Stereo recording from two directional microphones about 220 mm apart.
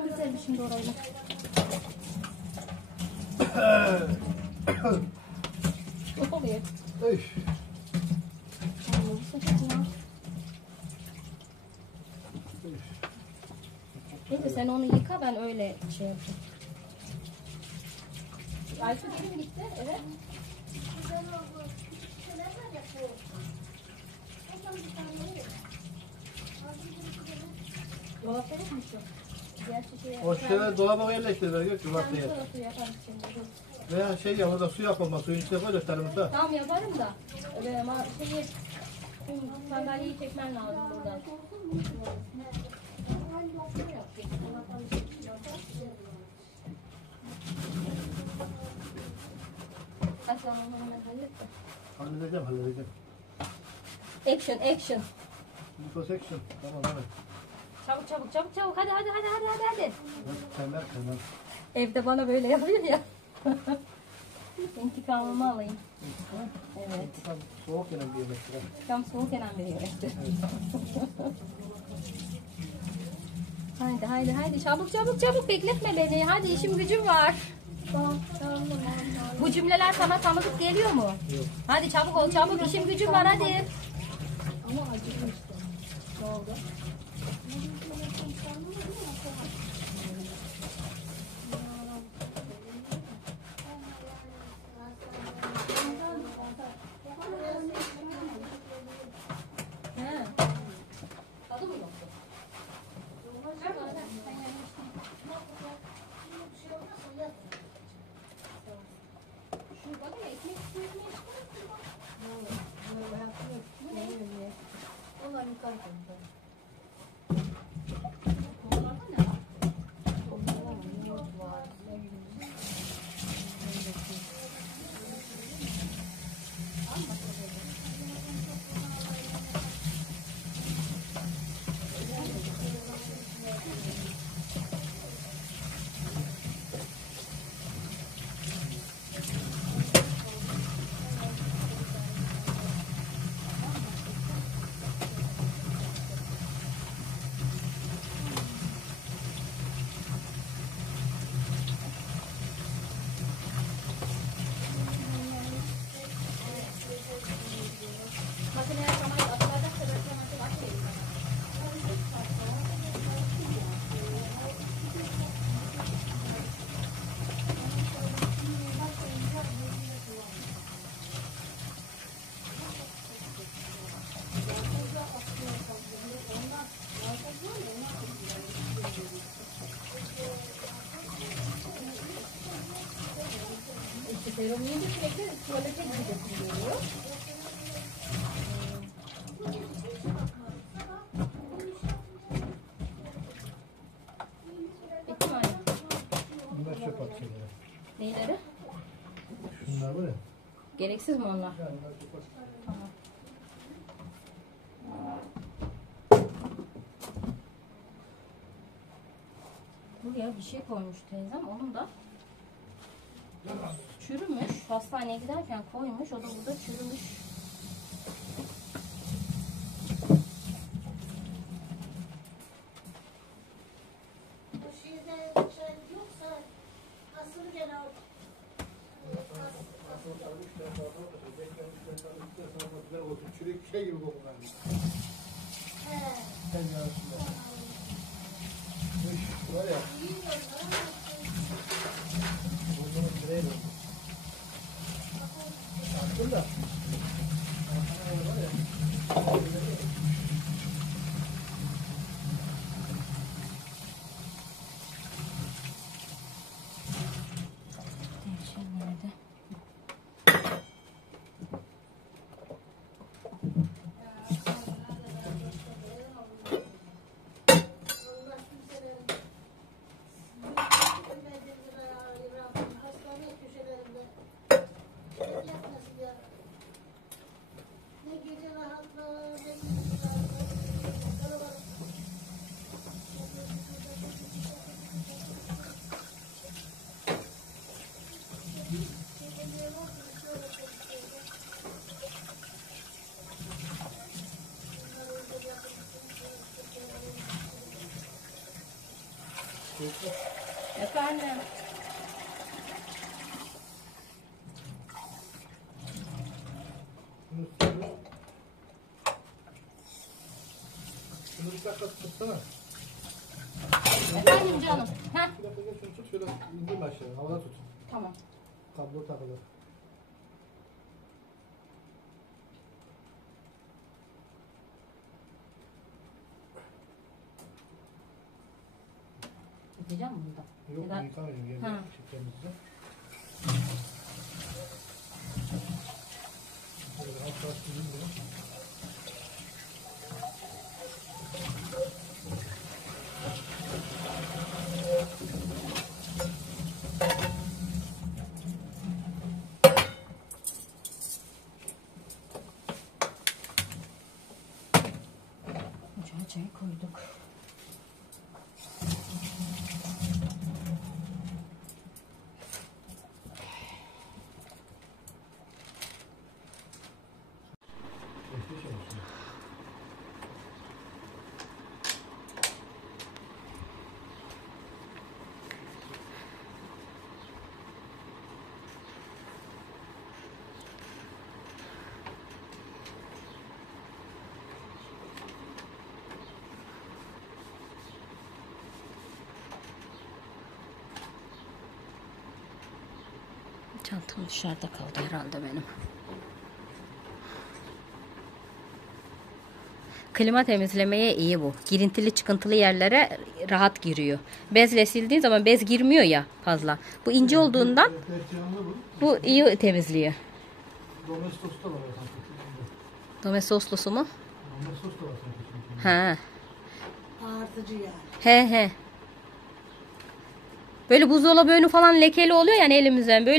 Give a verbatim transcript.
Güzelmişim doğrayla. Çok oluyor. Öf. Tamam, bu sefer ya. Neyse sen onu yıka, ben öyle şey yapayım. Ayşe gelin gitti, evet. Güzel oldu. Neler var ya bu? O zaman bir tane verir. Dolapta yok mu şu? Şey o şeyler dolaba yerleştirirler, gök dolapta yer. Veya şey ya, orada su yapılma, suyun içine koy gösterimizde. Tamam yaparım da. Öyle ama şeyi, sandalyeyi çekmen lazım buradan. Aslan onu hemen hallet de. Halledeceğim, halledeceğim. Action, action. Because action. Tamam, evet. Çabuk çabuk çabuk çabuk hadi hadi hadi hadi hadi hadi. Kemer kemer. Evde bana böyle yapıyor ya. İntikamımı alayım. İntikam? Evet. İntikam soğuk yenen bir yemektir. İntikam soğuk yenen bir yemektir. Evet. Haydi haydi haydi çabuk çabuk çabuk bekletme beni. Hadi işim gücüm var. Tamam, tamam, tamam. Bu cümleler sana tanıdık geliyor mu? Yok. Hadi çabuk ol çabuk, işim gücüm var hadi. Ama acıkmıştı. Ne oldu? Serum yiyince sürekli tuvalete gidesin geliyor. Bitti mi anne? Bunlar çöp atacağım ya. Neyleri? Şunlar var ya. Gereksiz mi onlar? Yani bunlar çöp atacağım. Tamam. Buraya bir şey koymuş teyzem, onun da çürümüş. Hastaneye giderken koymuş. O da burada çürümüş. O şeyde şey yoksa asılı gene o. Asılı tabii üç tane daha var. Bekleyen üç tane daha üç tane daha güzel oldu. Çürük şey gibi kokuyor. He. Sen yarısında. Var ya. İyi görünüyor ama. Bunun direği oldu. Attın da. Arkana var ya. Efendim. Şunu bir dakika tutsana. Efendim canım. Heh. Bir dakika şunu tut, şöyle indirme aşağı. Havada tut. Tamam. Kablo takılır. Yıkayacağım mı bunu da? Yok, da... yıkamayacağım. Yine çiftlerimizde. Böyle alt tarafı yiyeyim. Ocağa çay koyduk. Çantam dışarıda kaldı herhalde benim. Klima temizlemeye iyi bu. Girintili çıkıntılı yerlere rahat giriyor. Bezle sildiğin zaman bez girmiyor ya fazla. Bu ince olduğundan bu iyi temizliyor. Domestos'ta var. Domestoslusu mu? Domestos'ta var. He. Artıcı yani. He he. Böyle buzdolabı önü falan lekeli oluyor yani elimizden böyle.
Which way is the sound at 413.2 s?
15° left (ahead or behind).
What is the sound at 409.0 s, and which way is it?
Speech, 15° left (ahead or behind).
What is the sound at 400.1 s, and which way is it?
A woman's voice, 5° left (ahead or behind).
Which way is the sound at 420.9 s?
15° left (ahead or behind).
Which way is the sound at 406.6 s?
10° left (ahead or behind).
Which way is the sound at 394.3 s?
30° left (ahead or behind).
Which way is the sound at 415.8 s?
20° left (ahead or behind).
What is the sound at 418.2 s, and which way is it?
Speech, 15° left (ahead or behind).